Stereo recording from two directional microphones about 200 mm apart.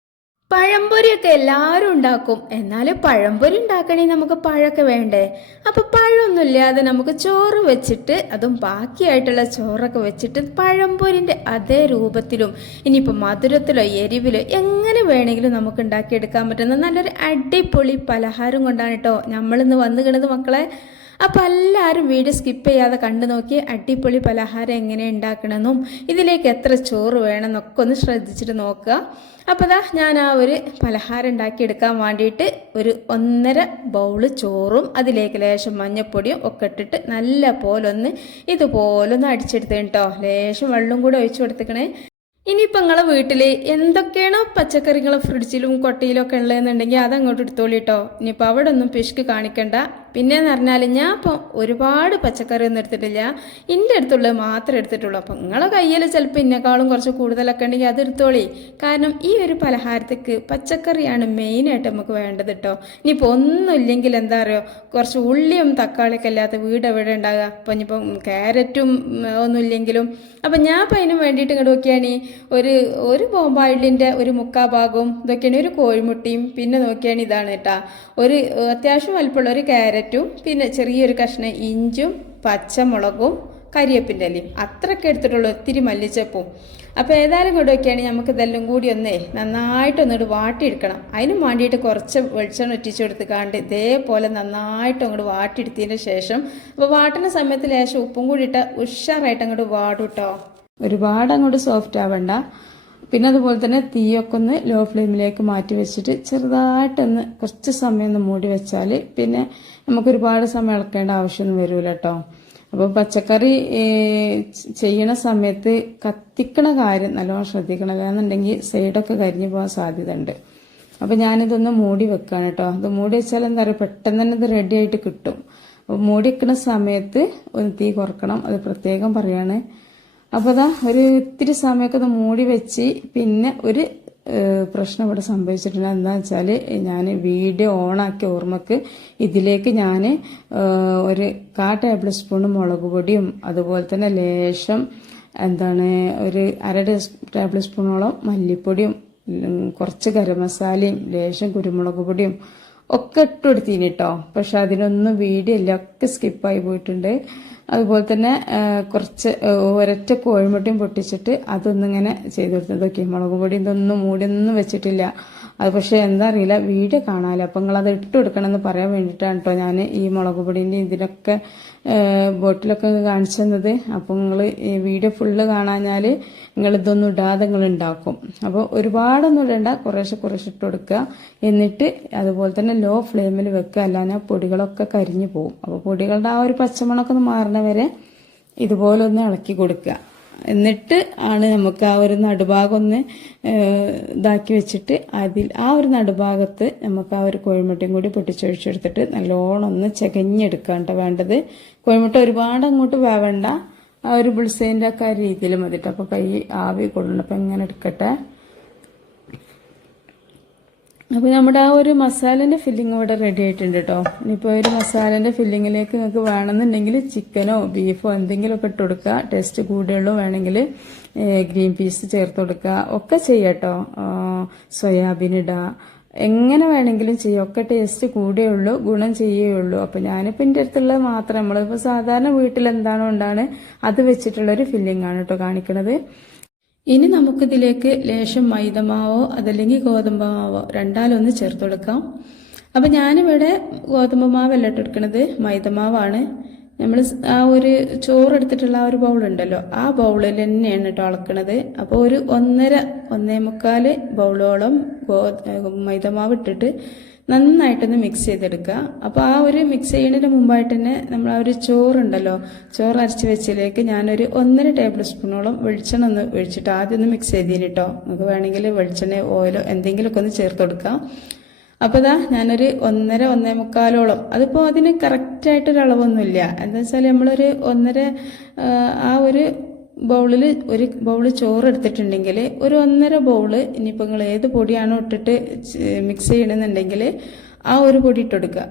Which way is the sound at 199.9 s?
30° left (ahead or behind).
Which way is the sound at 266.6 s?
50° left (ahead or behind).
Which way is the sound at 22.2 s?
50° left (ahead or behind).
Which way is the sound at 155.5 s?
15° left (ahead or behind).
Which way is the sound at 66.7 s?
55° left (ahead or behind).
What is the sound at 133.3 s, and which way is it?
Speech, 15° left (ahead or behind).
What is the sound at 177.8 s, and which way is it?
A woman's voice, 20° left (ahead or behind).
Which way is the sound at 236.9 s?
50° left (ahead or behind).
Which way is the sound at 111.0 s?
20° left (ahead or behind).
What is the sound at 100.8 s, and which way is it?
A woman's voice, 20° left (ahead or behind).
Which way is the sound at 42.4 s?
55° left (ahead or behind).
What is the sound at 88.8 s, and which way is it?
A woman's voice, 40° left (ahead or behind).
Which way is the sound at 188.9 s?
20° left (ahead or behind).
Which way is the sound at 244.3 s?
50° left (ahead or behind).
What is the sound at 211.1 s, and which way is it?
Speech, 30° left (ahead or behind).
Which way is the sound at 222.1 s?
20° left (ahead or behind).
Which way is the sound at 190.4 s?
45° left (ahead or behind).